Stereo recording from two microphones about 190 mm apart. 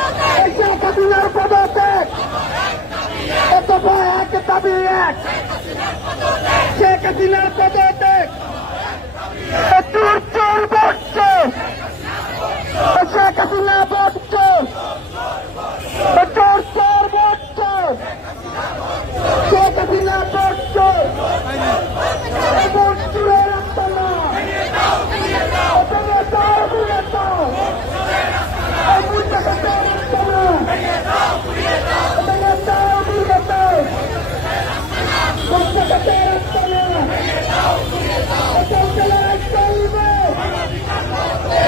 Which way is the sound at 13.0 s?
20° left (ahead or behind).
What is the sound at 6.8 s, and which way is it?
A man's voice, 40° left (ahead or behind).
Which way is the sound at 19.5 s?
25° left (ahead or behind).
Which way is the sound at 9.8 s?
Centre (ahead or behind).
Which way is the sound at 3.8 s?
25° left (ahead or behind).